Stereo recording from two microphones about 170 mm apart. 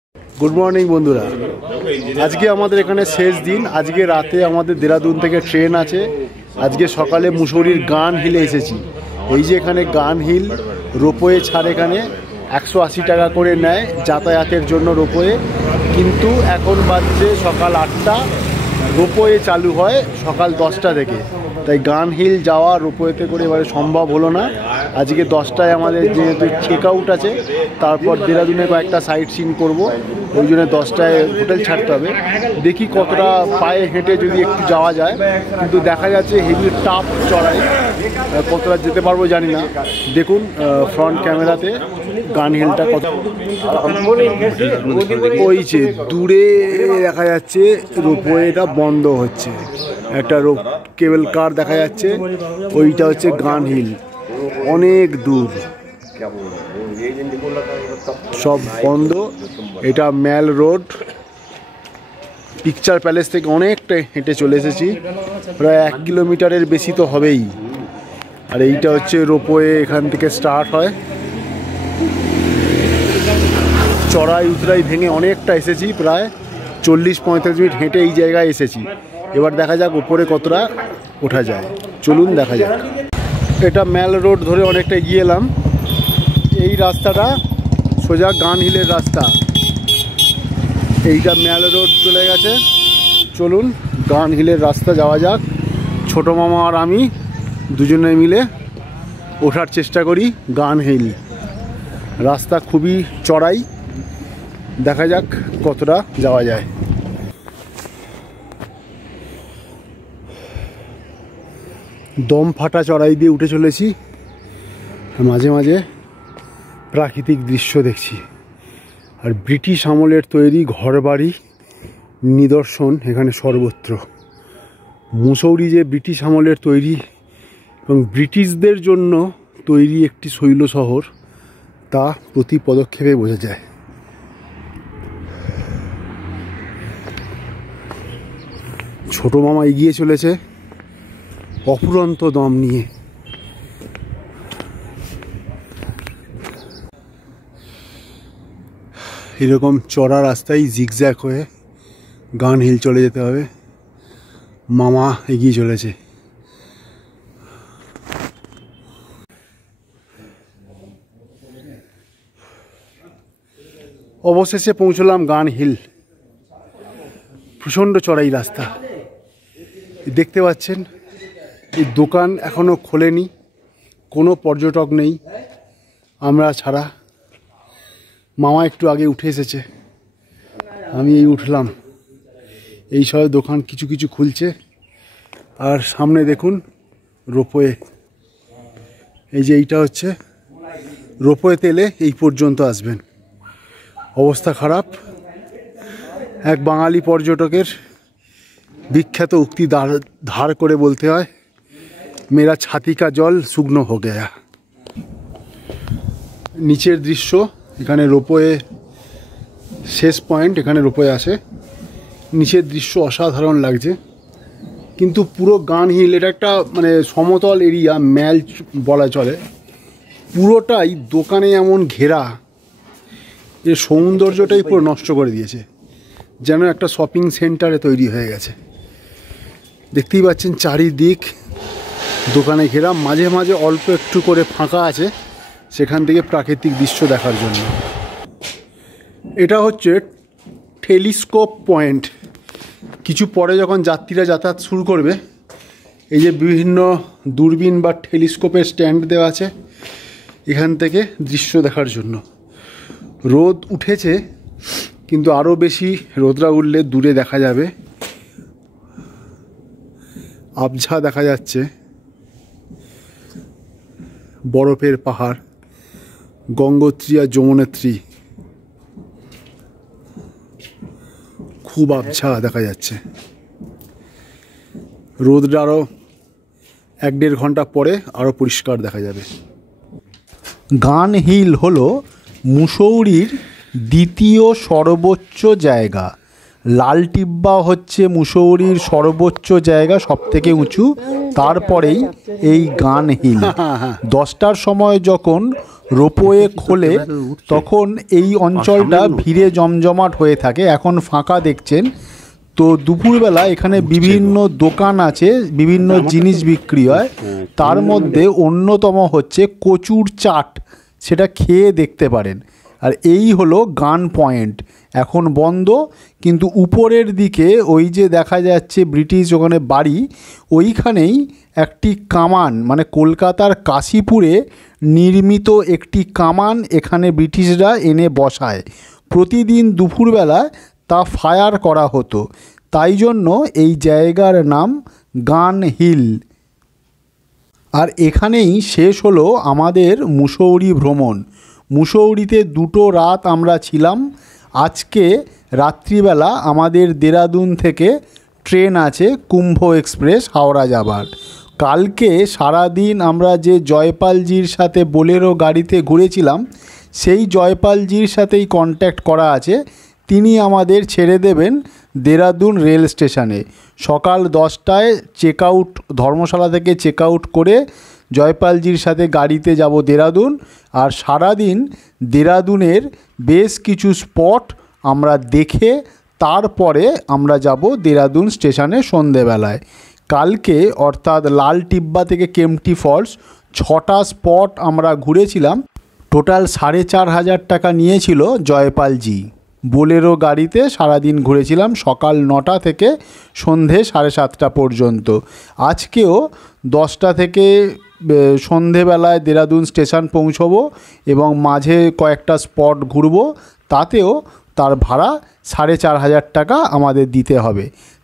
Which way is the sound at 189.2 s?
5° left (ahead or behind).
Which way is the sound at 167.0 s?
10° left (ahead or behind).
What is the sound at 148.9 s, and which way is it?
Speech, 5° left (ahead or behind).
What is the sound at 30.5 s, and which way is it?
Speech, 5° left (ahead or behind).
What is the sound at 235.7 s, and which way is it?
Speech, centre (ahead or behind).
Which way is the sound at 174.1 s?
30° left (ahead or behind).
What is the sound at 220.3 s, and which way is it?
Speech, 15° left (ahead or behind).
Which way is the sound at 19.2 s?
10° left (ahead or behind).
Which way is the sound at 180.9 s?
30° left (ahead or behind).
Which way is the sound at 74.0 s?
15° left (ahead or behind).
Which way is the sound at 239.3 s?
5° left (ahead or behind).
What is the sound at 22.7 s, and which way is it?
A man's voice, 5° left (ahead or behind).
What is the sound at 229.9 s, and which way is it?
Speech, 15° left (ahead or behind).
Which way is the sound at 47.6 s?
25° right (ahead or behind).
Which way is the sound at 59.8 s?
5° left (ahead or behind).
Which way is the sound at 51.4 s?
Centre (ahead or behind).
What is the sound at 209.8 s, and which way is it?
Speech, 5° left (ahead or behind).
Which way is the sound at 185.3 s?
15° left (ahead or behind).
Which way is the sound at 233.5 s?
5° right (ahead or behind).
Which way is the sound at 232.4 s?
20° left (ahead or behind).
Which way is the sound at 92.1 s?
Centre (ahead or behind).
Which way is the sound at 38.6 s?
5° left (ahead or behind).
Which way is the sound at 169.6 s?
10° left (ahead or behind).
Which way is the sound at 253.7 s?
20° left (ahead or behind).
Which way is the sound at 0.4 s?
5° left (ahead or behind).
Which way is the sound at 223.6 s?
Centre (ahead or behind).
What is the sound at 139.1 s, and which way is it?
Speech, 15° left (ahead or behind).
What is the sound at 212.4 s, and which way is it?
Speech, 5° left (ahead or behind).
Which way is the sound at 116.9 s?
10° left (ahead or behind).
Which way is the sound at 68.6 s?
10° left (ahead or behind).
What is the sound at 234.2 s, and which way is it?
Speech, 25° left (ahead or behind).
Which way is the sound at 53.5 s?
Centre (ahead or behind).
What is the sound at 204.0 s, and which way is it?
Speech, 5° left (ahead or behind).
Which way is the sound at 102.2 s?
10° left (ahead or behind).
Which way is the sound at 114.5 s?
80° left.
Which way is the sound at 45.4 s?
5° left (ahead or behind).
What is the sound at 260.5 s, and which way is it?
Speech, 5° right (ahead or behind).